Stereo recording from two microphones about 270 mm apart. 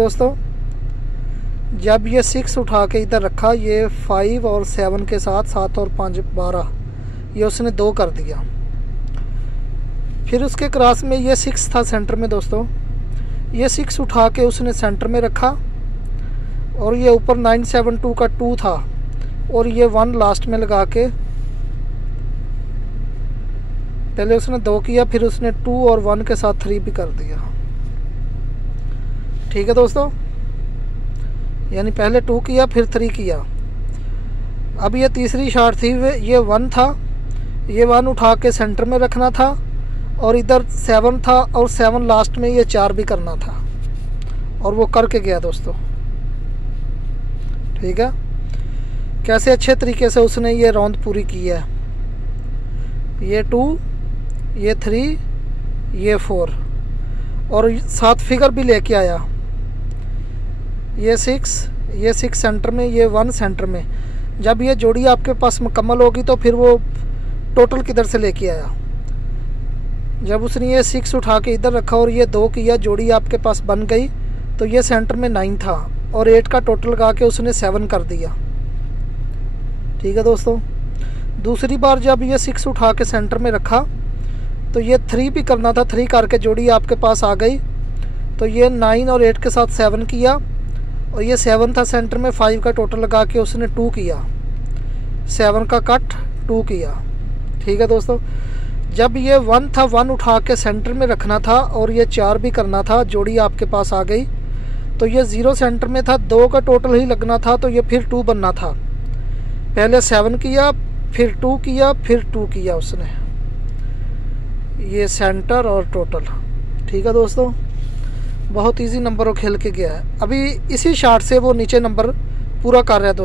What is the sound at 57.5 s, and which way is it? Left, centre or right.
Speech, centre.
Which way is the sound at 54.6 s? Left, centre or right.
Centre.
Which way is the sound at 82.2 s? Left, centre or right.
Centre.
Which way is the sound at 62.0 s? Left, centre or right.
Centre.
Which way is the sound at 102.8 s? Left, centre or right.
Centre.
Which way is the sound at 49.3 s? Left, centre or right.
Centre.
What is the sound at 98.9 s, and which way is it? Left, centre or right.
Speech, centre.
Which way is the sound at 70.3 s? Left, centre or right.
Centre.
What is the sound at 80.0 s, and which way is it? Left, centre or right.
A woman's voice, centre.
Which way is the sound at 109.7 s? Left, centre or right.
Centre.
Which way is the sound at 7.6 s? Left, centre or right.
Centre.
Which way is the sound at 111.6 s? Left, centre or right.
Centre.